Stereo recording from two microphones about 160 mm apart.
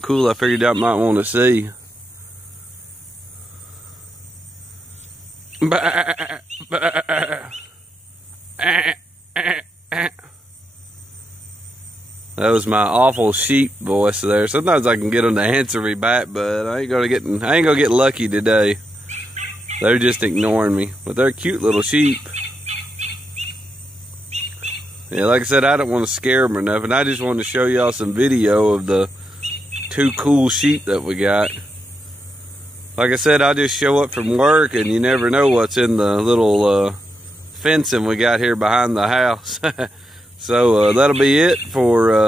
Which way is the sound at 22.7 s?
45° right (ahead or behind).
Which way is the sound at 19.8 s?
5° right (ahead or behind).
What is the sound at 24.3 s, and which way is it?
Bird, 45° right (ahead or behind).